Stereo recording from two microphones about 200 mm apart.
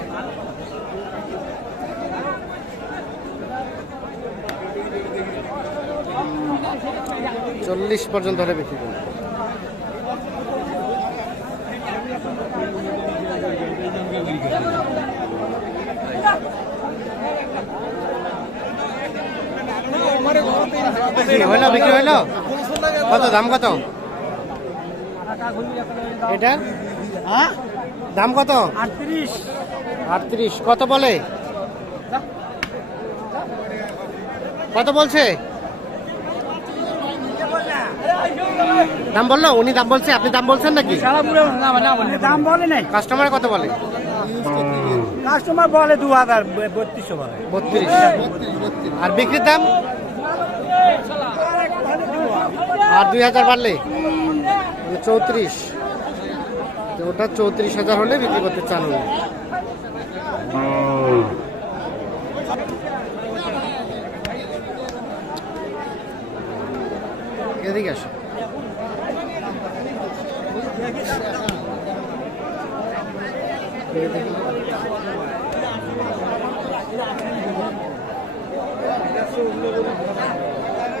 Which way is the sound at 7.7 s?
Centre (ahead or behind).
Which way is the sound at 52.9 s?
5° right (ahead or behind).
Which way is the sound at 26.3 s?
25° right (ahead or behind).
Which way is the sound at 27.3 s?
25° left (ahead or behind).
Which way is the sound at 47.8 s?
10° right (ahead or behind).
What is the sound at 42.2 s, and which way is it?
Speech, 10° left (ahead or behind).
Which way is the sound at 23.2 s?
Centre (ahead or behind).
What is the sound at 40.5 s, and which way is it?
Speech, 5° right (ahead or behind).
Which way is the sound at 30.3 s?
5° left (ahead or behind).